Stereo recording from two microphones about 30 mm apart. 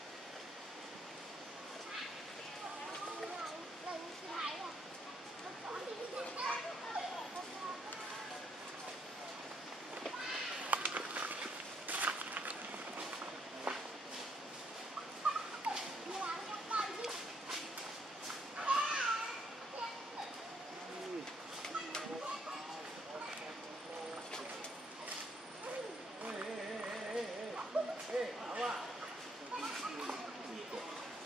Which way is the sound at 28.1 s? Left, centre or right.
Right.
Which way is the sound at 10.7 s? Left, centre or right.
Right.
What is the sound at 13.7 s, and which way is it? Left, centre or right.
Walk, right.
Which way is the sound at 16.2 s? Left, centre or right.
Right.